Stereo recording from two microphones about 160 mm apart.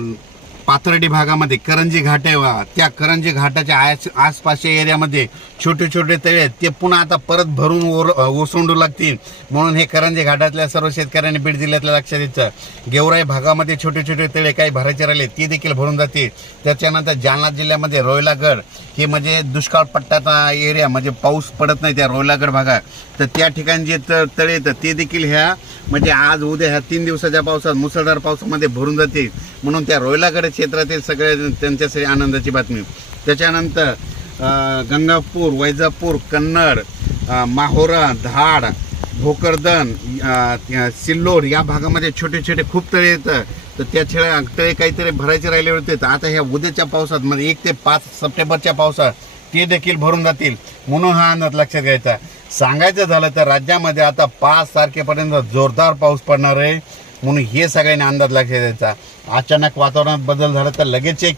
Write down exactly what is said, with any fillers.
पाथर्डी भागामध्ये करंजी घाट आहे, त्या करंजी घाटाच्या आसपासच्या एरियामध्ये छोटे छोटे तळे आहेत, ते पुन्हा आता परत भरून ओसंडू लागतील. म्हणून हे करंजी घाटातल्या सर्व शेतकऱ्यांनी बीड जिल्ह्यातल्या लक्षात द्यायचं. गेवराई भागामध्ये छोटे छोटे तळे काही भरायचे राहिले ते देखील भरून जातील. त्याच्यानंतर जालना जिल्ह्यामध्ये रोयलागड हे म्हणजे दुष्काळ पट्ट्याचा एरिया, म्हणजे पाऊस पडत नाही त्या रोयलागड भागात, तर त्या ठिकाणी जे तळे येतात ते देखील ह्या म्हणजे आज उद्या ह्या तीन दिवसाच्या पावसात मुसळधार पावसामध्ये भरून जातील. म्हणून त्या रोयलागड क्षेत्रातील सगळे त्यांच्यासाठी आनंदाची बातमी. त्याच्यानंतर गंगापूर, वैजापूर, कन्नड, माहोरा, धाड, भोकरदन, सिल्लोड या भागामध्ये छोटे छोटे खूप तळे येतं, तर त्या छेळ्या तळे काहीतरी भरायचे राहिले होते, तर आता ह्या उद्याच्या पावसात म्हणजे एक ते पाच सप्टेंबरच्या पावसात ते देखील भरून जातील. म्हणून हा अंदाज लक्षात घ्यायचा. सांगायचं झालं तर राज्यामध्ये आता पाच तारखेपर्यंत जोरदार पाऊस पडणार आहे, म्हणून हे सगळ्यांनी अंदाज लक्षात द्यायचा. अचानक वातावरणात बदल झाला तर लगेच एक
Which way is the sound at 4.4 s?
30° right (ahead or behind).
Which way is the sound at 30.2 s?
30° right (ahead or behind).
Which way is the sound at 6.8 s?
35° right (ahead or behind).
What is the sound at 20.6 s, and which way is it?
A man's voice, 30° right (ahead or behind).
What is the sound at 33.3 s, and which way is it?
A man's voice, 15° right (ahead or behind).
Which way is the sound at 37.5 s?
20° right (ahead or behind).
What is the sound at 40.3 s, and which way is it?
A man's voice, 25° right (ahead or behind).